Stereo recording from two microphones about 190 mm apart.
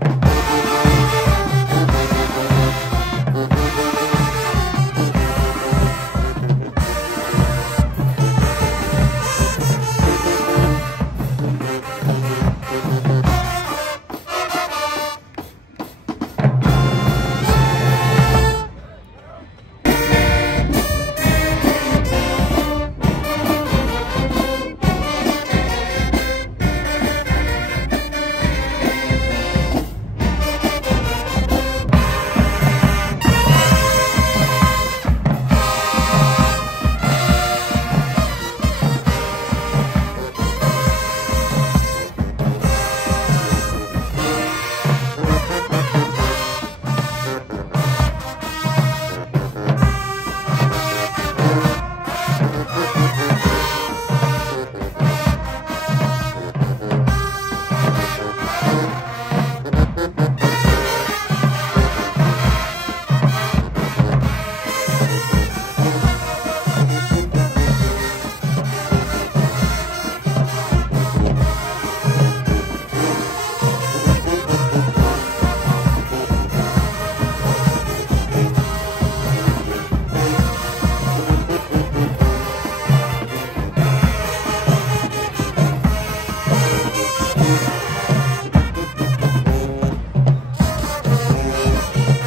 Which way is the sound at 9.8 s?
55° right (ahead or behind).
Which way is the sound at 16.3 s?
Centre (ahead or behind).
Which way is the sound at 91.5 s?
65° right (ahead or behind).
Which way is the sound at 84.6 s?
35° right (ahead or behind).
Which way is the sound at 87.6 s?
15° right (ahead or behind).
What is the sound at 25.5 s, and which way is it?
Music, 65° left (ahead or behind).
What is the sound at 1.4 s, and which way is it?
Music, 20° right (ahead or behind).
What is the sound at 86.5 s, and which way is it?
Music, 35° right (ahead or behind).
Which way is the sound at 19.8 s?
65° left (ahead or behind).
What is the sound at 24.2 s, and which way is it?
Music, centre (ahead or behind).